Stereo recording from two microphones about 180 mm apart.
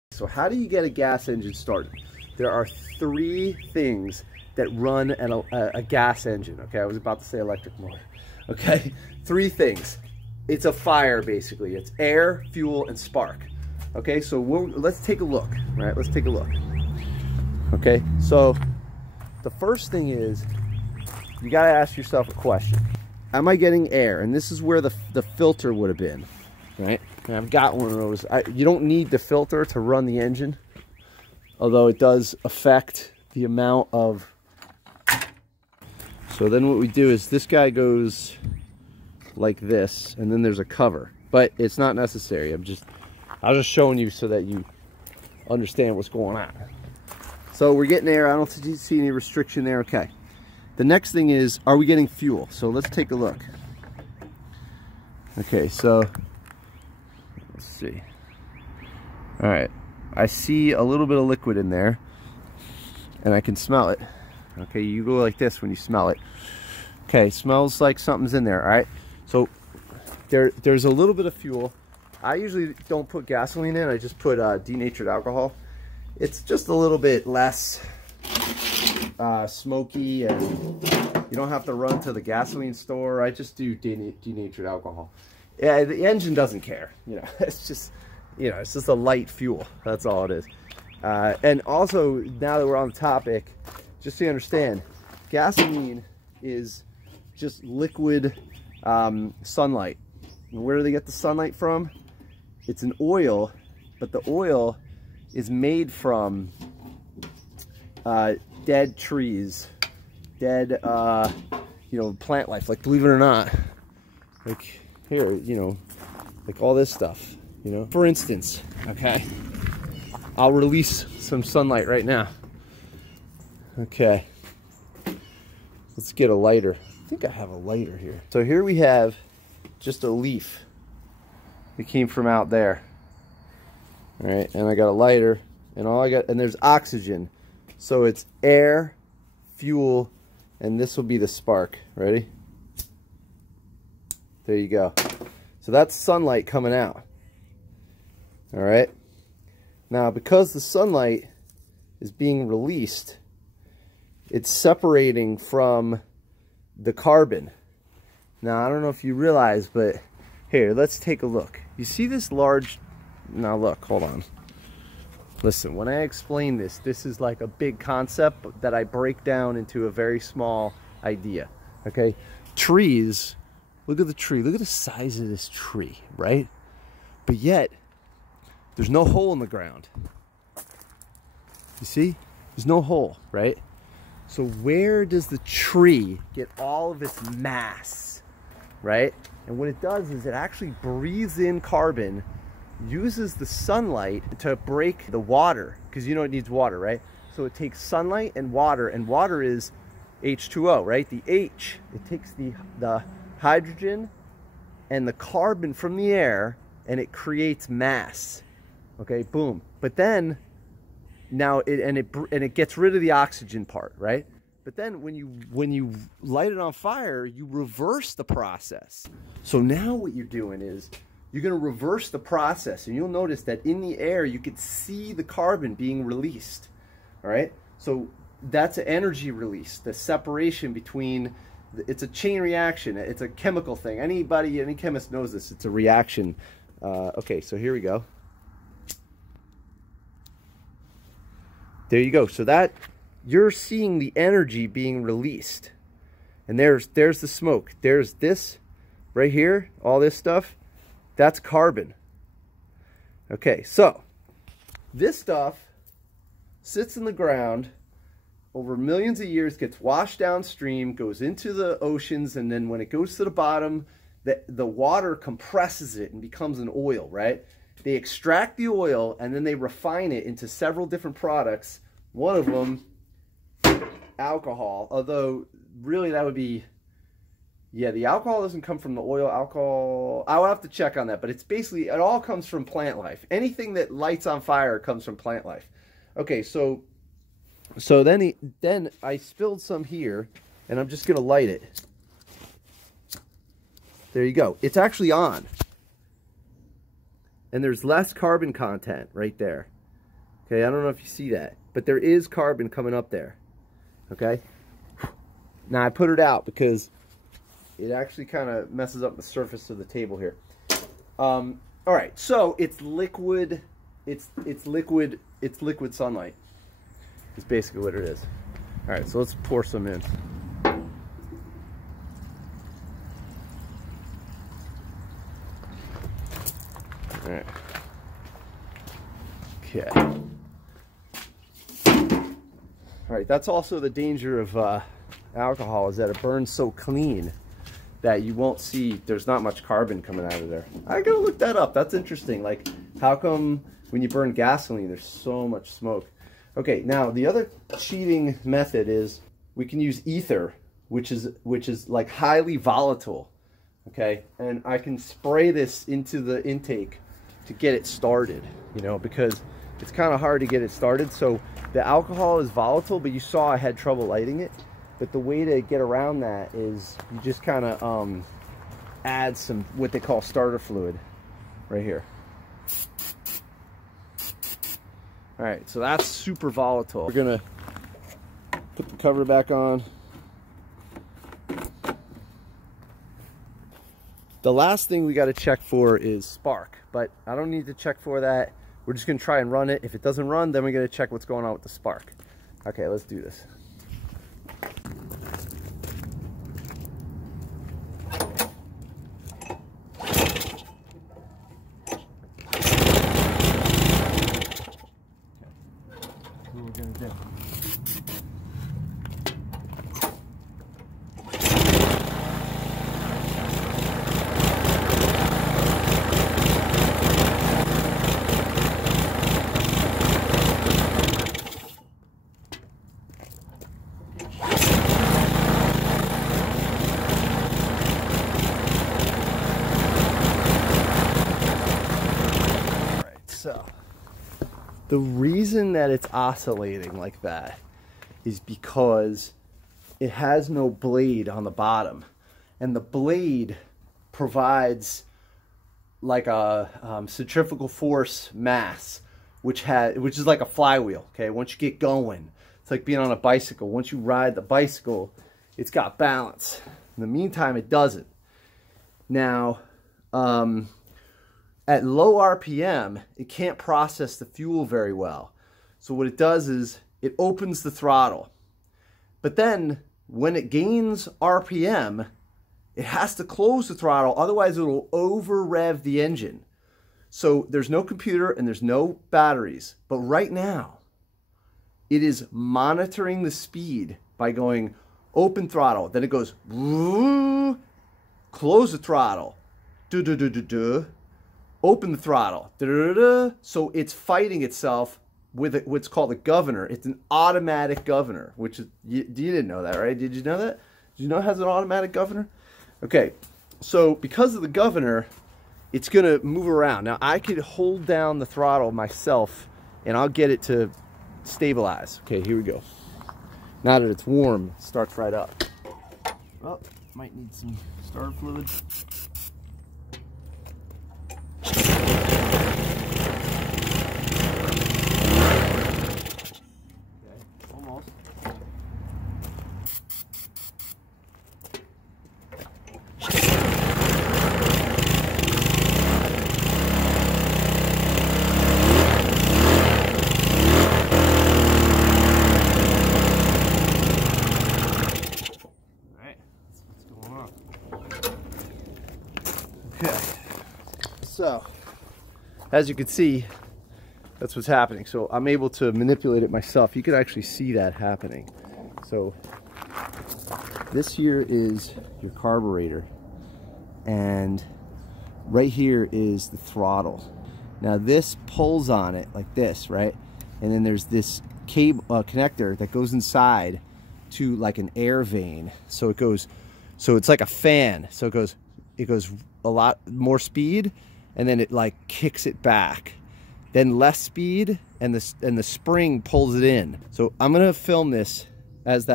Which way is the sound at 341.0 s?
5° left (ahead or behind).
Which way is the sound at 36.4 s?
40° left (ahead or behind).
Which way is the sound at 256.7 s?
5° left (ahead or behind).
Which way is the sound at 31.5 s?
30° left (ahead or behind).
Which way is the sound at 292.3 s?
40° right (ahead or behind).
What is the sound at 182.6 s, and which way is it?
Speech, 30° left (ahead or behind).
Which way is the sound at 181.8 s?
55° left (ahead or behind).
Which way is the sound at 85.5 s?
5° left (ahead or behind).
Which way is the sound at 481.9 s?
Centre (ahead or behind).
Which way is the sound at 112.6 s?
60° left (ahead or behind).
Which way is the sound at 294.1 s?
5° right (ahead or behind).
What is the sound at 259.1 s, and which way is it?
Speech, 10° left (ahead or behind).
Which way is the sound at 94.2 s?
15° left (ahead or behind).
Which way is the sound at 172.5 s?
50° left (ahead or behind).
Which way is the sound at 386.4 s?
10° left (ahead or behind).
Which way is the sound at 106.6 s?
40° left (ahead or behind).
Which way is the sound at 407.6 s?
5° right (ahead or behind).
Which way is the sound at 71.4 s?
25° left (ahead or behind).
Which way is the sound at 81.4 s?
20° left (ahead or behind).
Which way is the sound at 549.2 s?
40° left (ahead or behind).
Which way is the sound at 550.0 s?
35° left (ahead or behind).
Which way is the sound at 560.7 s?
25° left (ahead or behind).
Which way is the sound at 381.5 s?
5° left (ahead or behind).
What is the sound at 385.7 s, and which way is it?
Speech, 55° left (ahead or behind).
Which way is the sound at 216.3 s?
40° left (ahead or behind).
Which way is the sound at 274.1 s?
10° right (ahead or behind).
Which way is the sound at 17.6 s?
25° left (ahead or behind).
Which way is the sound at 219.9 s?
25° left (ahead or behind).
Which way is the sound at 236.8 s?
15° left (ahead or behind).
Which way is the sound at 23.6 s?
20° left (ahead or behind).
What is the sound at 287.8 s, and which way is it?
Speech, 45° left (ahead or behind).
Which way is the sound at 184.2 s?
55° left (ahead or behind).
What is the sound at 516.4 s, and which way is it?
Speech, 35° left (ahead or behind).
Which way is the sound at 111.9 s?
5° left (ahead or behind).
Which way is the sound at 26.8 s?
35° left (ahead or behind).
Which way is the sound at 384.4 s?
35° right (ahead or behind).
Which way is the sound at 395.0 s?
60° left (ahead or behind).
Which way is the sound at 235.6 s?
50° left (ahead or behind).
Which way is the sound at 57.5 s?
15° left (ahead or behind).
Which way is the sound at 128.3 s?
15° left (ahead or behind).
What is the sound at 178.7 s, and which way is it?
Speech, 60° left (ahead or behind).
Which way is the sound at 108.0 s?
15° left (ahead or behind).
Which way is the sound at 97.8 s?
20° left (ahead or behind).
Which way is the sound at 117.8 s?
40° left (ahead or behind).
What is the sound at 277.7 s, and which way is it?
Speech, 15° right (ahead or behind).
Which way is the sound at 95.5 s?
40° left (ahead or behind).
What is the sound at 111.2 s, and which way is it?
Speech, 35° left (ahead or behind).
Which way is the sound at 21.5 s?
10° left (ahead or behind).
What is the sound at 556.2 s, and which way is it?
Speech, 60° left (ahead or behind).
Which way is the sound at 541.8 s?
Centre (ahead or behind).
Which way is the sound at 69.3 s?
35° left (ahead or behind).